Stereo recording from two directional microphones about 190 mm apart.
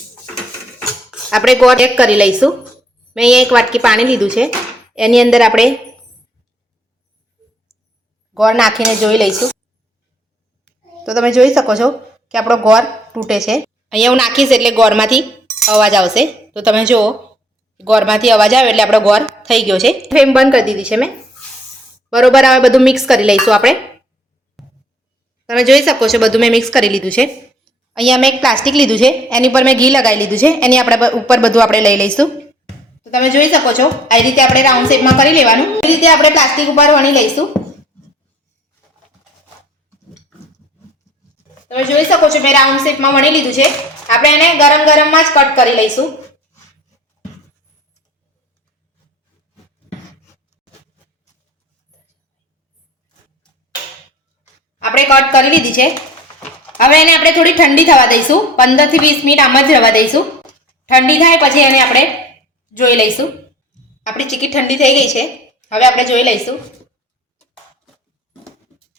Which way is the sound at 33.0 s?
40° left (ahead or behind).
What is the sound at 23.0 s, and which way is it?
Speech, 5° right (ahead or behind).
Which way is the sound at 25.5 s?
Centre (ahead or behind).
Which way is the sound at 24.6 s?
Centre (ahead or behind).